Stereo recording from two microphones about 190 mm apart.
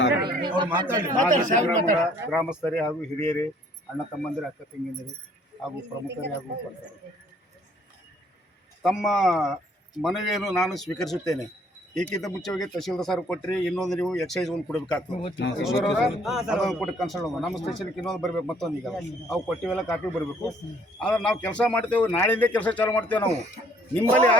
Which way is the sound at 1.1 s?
40° right (ahead or behind).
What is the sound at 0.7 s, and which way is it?
A man's voice, 10° right (ahead or behind).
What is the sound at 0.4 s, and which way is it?
A man's voice, 25° right (ahead or behind).